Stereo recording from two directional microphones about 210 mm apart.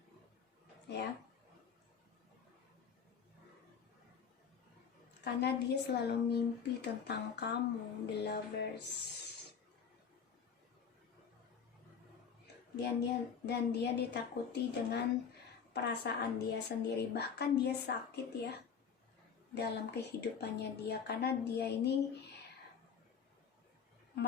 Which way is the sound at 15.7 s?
50° left (ahead or behind).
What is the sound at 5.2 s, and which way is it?
Speech, 50° left (ahead or behind).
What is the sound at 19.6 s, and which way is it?
A woman's voice, 50° left (ahead or behind).